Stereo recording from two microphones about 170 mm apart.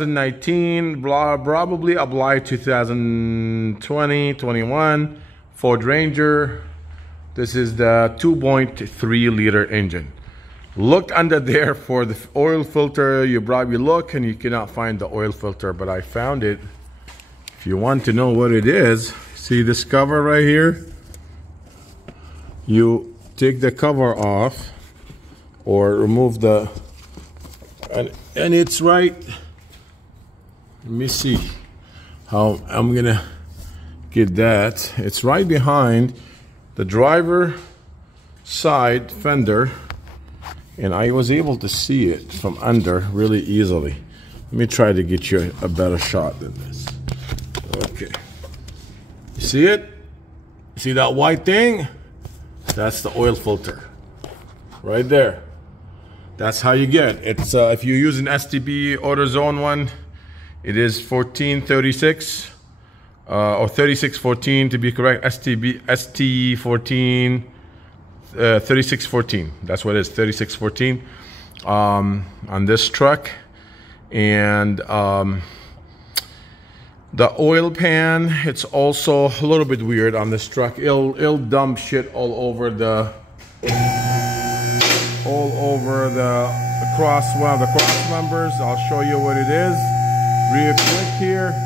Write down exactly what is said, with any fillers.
nineteen probably apply two thousand twenty, twenty-one Ford Ranger. This is the two point three liter engine. Look under there for the oil filter. You probably look and you cannot find the oil filter, but I found it. If you want to know what it is, see this cover right here? You take the cover off or remove the, and, and it's right. Let me see how I'm gonna get that. It's right behind the driver side fender, and I was able to see it from under really easily. Let me try to get you a better shot than this. Okay, you see it? You see that white thing? That's the oil filter right there. That's how you get it's uh, if you use an S T B AutoZone one, it is fourteen thirty-six uh, or thirty-six fourteen to be correct. S T B S T fourteen uh, thirty-six fourteen. That's what it is, thirty-six fourteen um, on this truck. And um, the oil pan, it's also a little bit weird on this truck. It'll it'll dump shit all over the all over the, the cross one of the cross members. I'll show you what it is real quick here.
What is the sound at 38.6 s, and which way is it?
Speech, 5° right (ahead or behind).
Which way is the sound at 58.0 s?
10° right (ahead or behind).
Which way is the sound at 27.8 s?
30° right (ahead or behind).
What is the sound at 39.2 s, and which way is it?
Speech, 20° right (ahead or behind).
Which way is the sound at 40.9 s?
30° right (ahead or behind).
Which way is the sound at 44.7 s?
Centre (ahead or behind).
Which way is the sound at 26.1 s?
15° left (ahead or behind).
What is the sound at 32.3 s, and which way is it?
Speech, centre (ahead or behind).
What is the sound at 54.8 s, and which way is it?
Speech, 45° right (ahead or behind).